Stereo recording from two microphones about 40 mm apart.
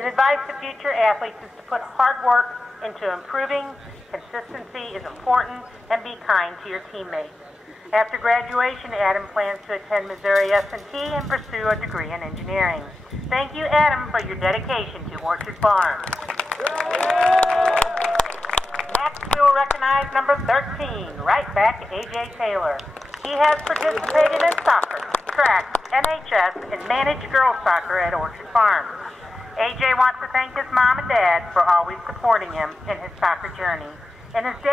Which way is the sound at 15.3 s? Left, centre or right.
Centre.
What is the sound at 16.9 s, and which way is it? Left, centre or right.
Crowd, centre.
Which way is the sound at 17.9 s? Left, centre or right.
Centre.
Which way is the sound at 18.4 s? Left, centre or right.
Left.